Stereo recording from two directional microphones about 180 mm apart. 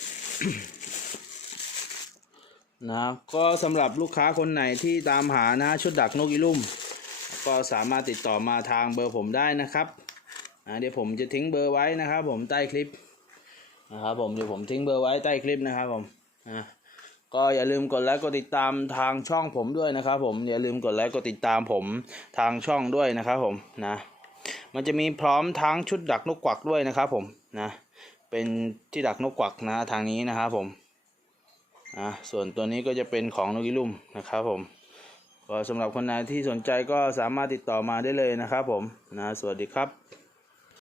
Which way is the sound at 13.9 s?
35° left (ahead or behind).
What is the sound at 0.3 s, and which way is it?
Speech, 50° left (ahead or behind).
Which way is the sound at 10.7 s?
55° left (ahead or behind).